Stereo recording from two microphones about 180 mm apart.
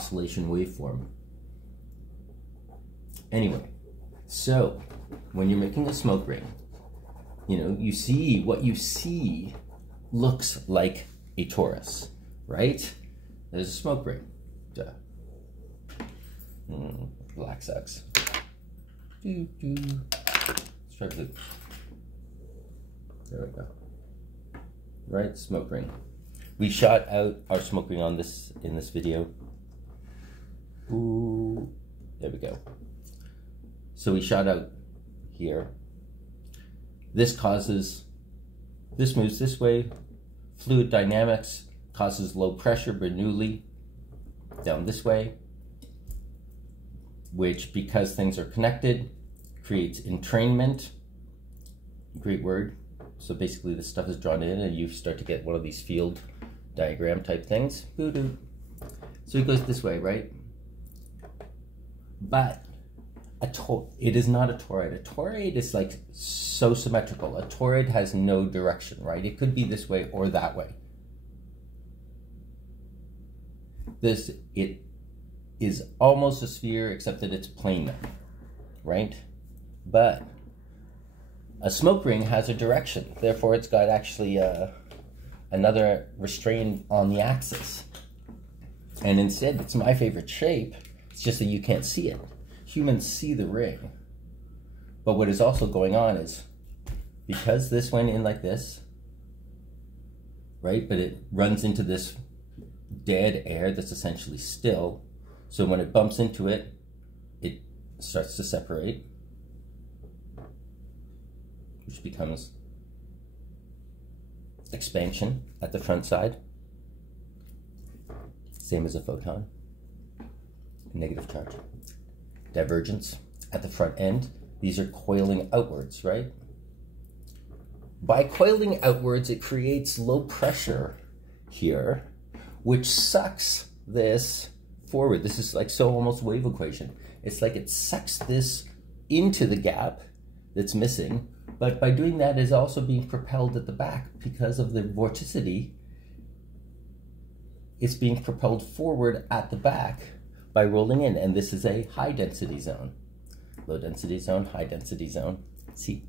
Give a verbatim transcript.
oscillation waveform. Anyway, so when you're making a smoke ring, you know, you see what you see looks like a torus, right? There's a smoke ring. Duh. Mm, black sucks. Doo, doo. Let's try blue. There we go. Right, smoke ring. We shot out our smoke ring on this in this video. Ooh, there we go. So we shot out here. This causes, this moves this way. Fluid dynamics causes low pressure Bernoulli down this way, which, because things are connected, creates entrainment. Great word. So basically this stuff is drawn in and you start to get one of these field diagram type things. Boo-doo. So it goes this way, right? But a tor it is not a toroid. A toroid is like so symmetrical. A toroid has no direction, right? It could be this way or that way. This, it is almost a sphere except that it's plane, right? But a smoke ring has a direction. Therefore, it's got actually uh, another restraint on the axis. And instead, it's my favorite shape. It's just that you can't see it. Humans see the ring. But what is also going on is, because this went in like this, right? But it runs into this dead air that's essentially still. So when it bumps into it, it starts to separate, which becomes expansion at the front side. Same as a photon. Negative charge. Divergence at the front end. These are coiling outwards, right? By coiling outwards, it creates low pressure here, which sucks this forward. This is like so almost wave equation. It's like it sucks this into the gap that's missing, but by doing that is also being propelled at the back because of the vorticity. It's being propelled forward at the back by rolling in, and this is a high density zone. Low density zone, high density zone. See,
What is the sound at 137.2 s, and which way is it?
Speech, 30° right (ahead or behind).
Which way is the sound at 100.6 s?
25° right (ahead or behind).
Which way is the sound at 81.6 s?
25° right (ahead or behind).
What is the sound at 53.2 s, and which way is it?
Speech, 30° right (ahead or behind).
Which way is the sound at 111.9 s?
30° right (ahead or behind).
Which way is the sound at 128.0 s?
30° right (ahead or behind).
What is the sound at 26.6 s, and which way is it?
Speech, 35° right (ahead or behind).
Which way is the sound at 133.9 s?
30° right (ahead or behind).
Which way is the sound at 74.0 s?
25° right (ahead or behind).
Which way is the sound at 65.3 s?
25° right (ahead or behind).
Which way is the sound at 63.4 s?
30° right (ahead or behind).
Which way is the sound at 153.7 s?
25° right (ahead or behind).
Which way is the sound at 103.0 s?
25° right (ahead or behind).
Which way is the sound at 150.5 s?
25° right (ahead or behind).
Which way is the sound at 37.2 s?
30° right (ahead or behind).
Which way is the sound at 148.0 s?
25° right (ahead or behind).